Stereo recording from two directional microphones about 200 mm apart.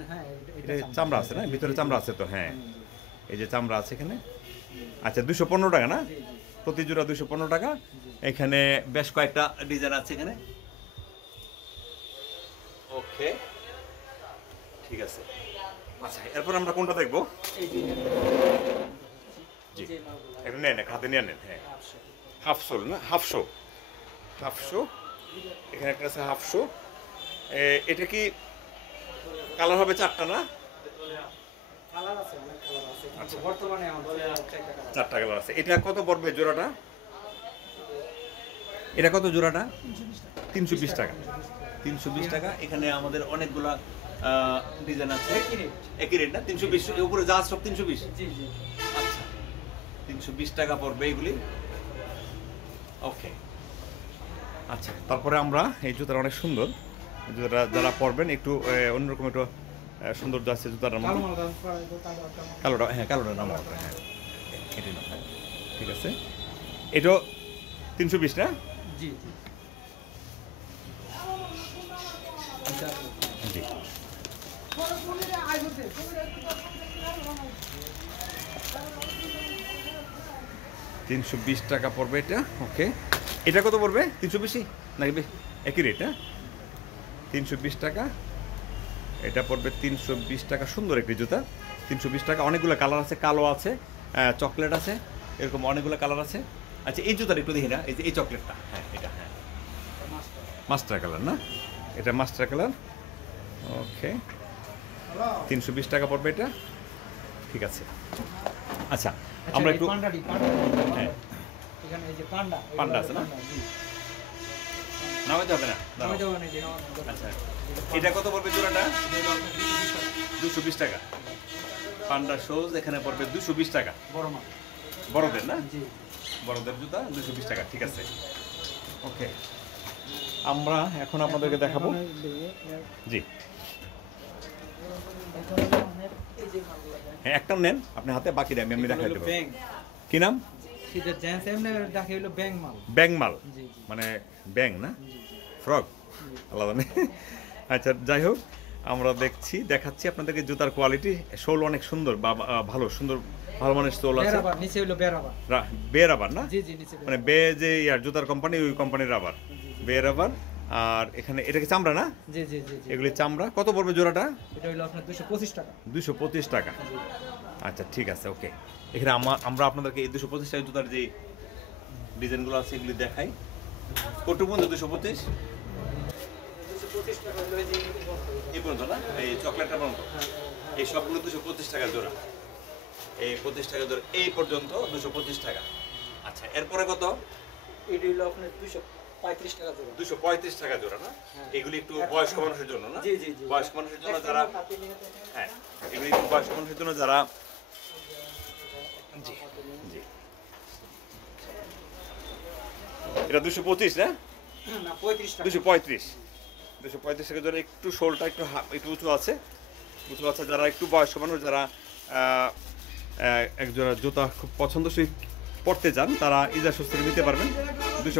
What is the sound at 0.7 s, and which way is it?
Speech, centre (ahead or behind).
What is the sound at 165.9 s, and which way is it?
A man's voice, 15° right (ahead or behind).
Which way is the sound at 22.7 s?
10° left (ahead or behind).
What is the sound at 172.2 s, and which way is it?
A man's voice, 10° left (ahead or behind).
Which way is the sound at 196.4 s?
20° right (ahead or behind).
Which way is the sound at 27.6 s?
5° left (ahead or behind).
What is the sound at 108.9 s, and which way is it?
Speech, 5° right (ahead or behind).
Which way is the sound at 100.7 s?
25° right (ahead or behind).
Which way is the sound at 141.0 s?
50° right (ahead or behind).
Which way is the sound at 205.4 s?
10° right (ahead or behind).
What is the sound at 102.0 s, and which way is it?
Speech, 5° right (ahead or behind).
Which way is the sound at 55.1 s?
5° right (ahead or behind).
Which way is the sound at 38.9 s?
10° right (ahead or behind).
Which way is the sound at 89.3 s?
Centre (ahead or behind).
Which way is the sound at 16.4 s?
10° right (ahead or behind).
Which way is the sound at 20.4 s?
Centre (ahead or behind).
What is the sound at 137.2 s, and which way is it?
Speech, centre (ahead or behind).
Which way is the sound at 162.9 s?
10° right (ahead or behind).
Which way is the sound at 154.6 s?
55° right (ahead or behind).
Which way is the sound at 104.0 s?
Centre (ahead or behind).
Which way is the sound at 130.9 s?
20° right (ahead or behind).